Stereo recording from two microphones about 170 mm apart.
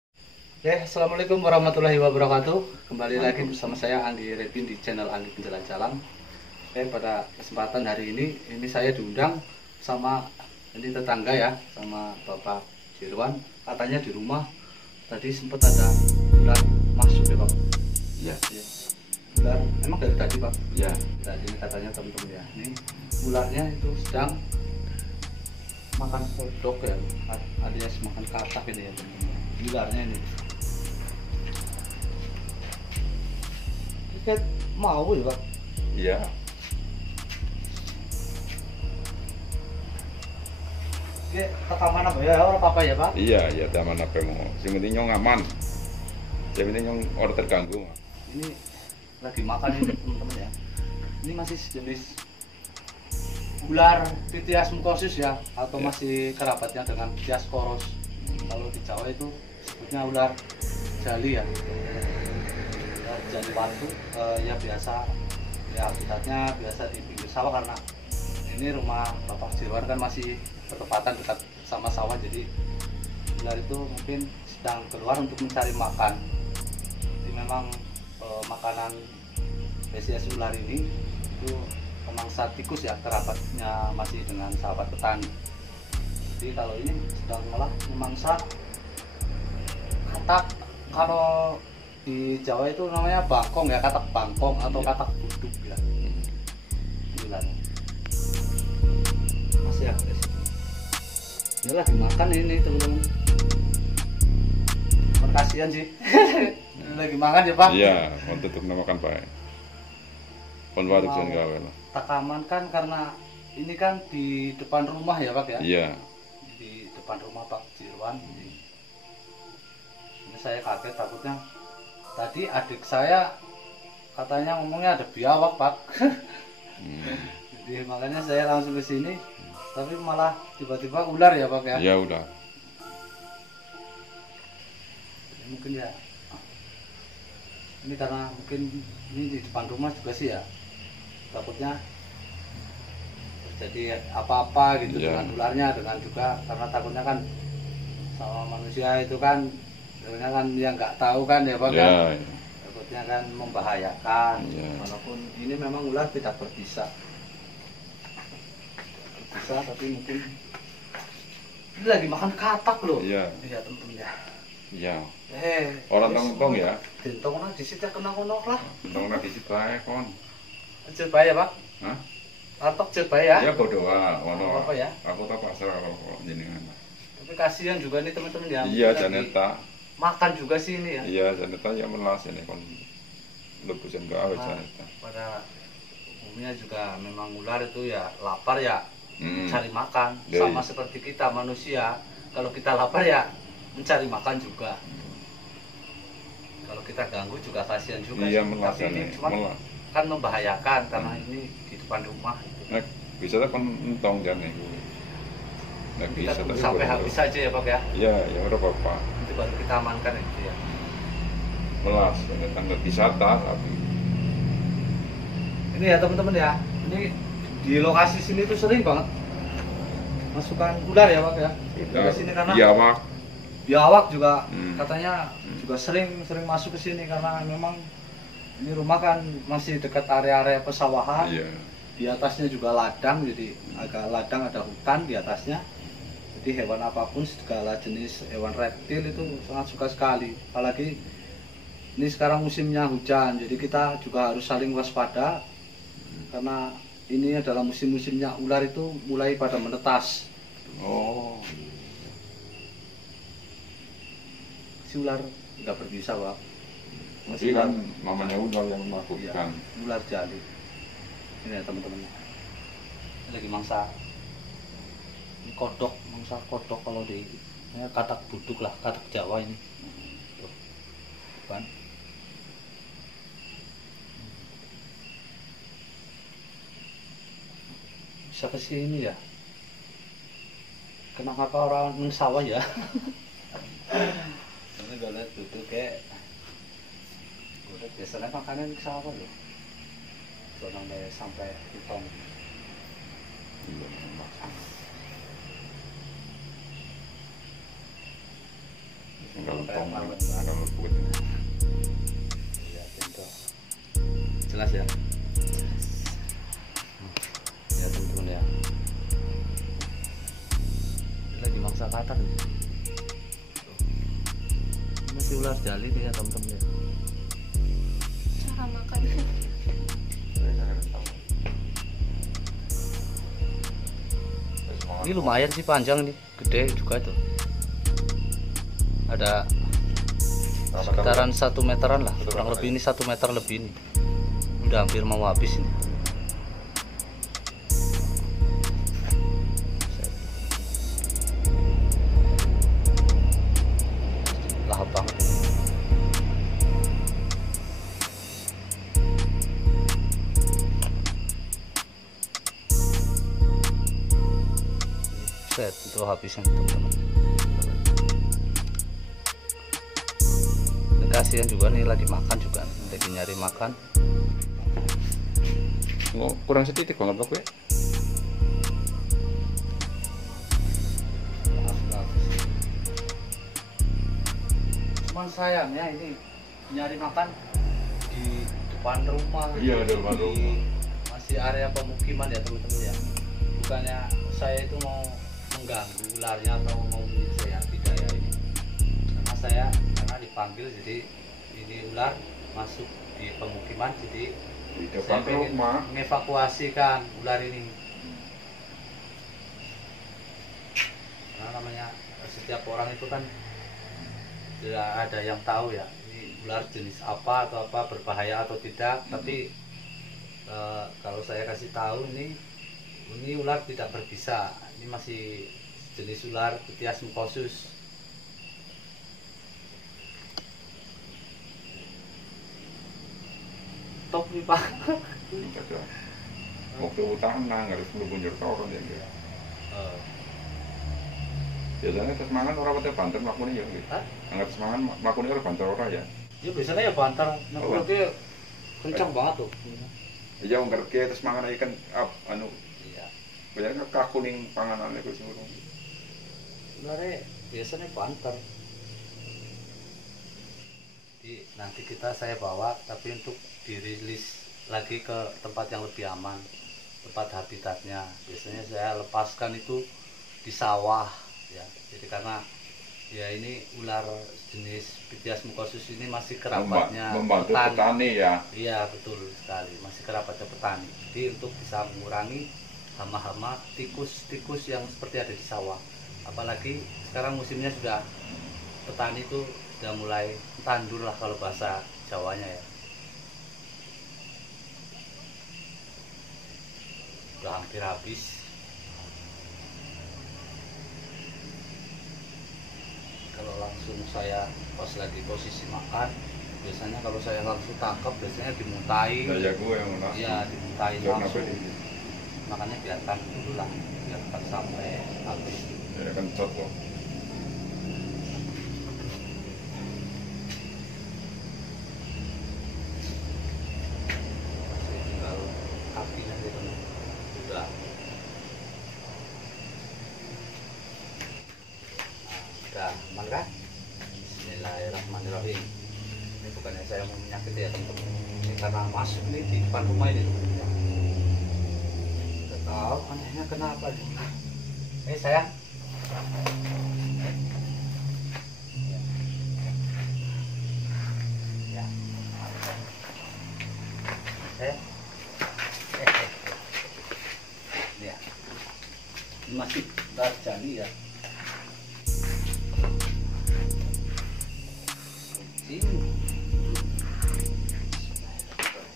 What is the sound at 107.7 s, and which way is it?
Speech, 55° left (ahead or behind).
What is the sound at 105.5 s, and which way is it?
Speech, 15° left (ahead or behind).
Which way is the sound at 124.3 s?
15° left (ahead or behind).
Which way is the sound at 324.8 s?
Centre (ahead or behind).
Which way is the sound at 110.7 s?
60° left (ahead or behind).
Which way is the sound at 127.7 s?
15° left (ahead or behind).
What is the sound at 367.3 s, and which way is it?
Music, centre (ahead or behind).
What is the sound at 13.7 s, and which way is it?
Speech, 5° left (ahead or behind).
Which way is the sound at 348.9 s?
Centre (ahead or behind).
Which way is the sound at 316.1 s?
Centre (ahead or behind).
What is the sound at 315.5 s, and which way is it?
Music, 15° left (ahead or behind).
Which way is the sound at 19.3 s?
Centre (ahead or behind).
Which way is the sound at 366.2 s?
25° left (ahead or behind).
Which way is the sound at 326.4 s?
Centre (ahead or behind).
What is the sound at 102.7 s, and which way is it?
Music, centre (ahead or behind).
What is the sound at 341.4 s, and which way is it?
Music, centre (ahead or behind).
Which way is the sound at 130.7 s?
15° left (ahead or behind).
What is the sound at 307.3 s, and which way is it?
Music, centre (ahead or behind).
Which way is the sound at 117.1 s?
15° left (ahead or behind).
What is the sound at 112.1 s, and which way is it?
Speech, 15° left (ahead or behind).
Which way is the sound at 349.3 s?
Centre (ahead or behind).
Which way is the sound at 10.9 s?
5° left (ahead or behind).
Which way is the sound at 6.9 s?
5° left (ahead or behind).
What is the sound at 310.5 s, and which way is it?
Music, centre (ahead or behind).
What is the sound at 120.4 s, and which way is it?
Speech, 15° left (ahead or behind).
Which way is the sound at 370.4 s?
Centre (ahead or behind).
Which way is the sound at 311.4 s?
20° left (ahead or behind).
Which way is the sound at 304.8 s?
Centre (ahead or behind).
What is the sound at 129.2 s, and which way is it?
Music, centre (ahead or behind).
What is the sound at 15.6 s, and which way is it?
Music, centre (ahead or behind).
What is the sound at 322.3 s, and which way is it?
Music, centre (ahead or behind).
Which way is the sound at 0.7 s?
5° left (ahead or behind).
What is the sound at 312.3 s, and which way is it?
Music, centre (ahead or behind).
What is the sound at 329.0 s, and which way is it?
Speech, 5° left (ahead or behind).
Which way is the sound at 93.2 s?
20° left (ahead or behind).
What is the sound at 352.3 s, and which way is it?
Music, centre (ahead or behind).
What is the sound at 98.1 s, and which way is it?
Music, centre (ahead or behind).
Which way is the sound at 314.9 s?
Centre (ahead or behind).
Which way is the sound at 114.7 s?
15° left (ahead or behind).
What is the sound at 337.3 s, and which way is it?
Music, centre (ahead or behind).